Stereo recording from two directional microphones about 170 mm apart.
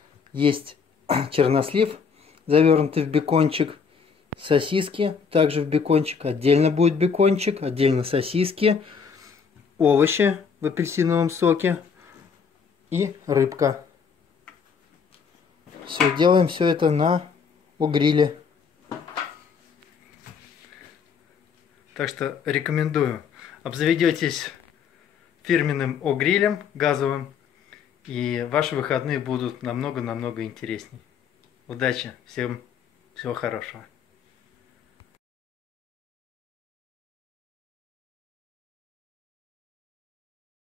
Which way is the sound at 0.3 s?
30° right (ahead or behind).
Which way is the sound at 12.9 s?
15° right (ahead or behind).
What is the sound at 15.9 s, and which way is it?
Speech, 30° right (ahead or behind).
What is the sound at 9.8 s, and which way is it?
Speech, 10° right (ahead or behind).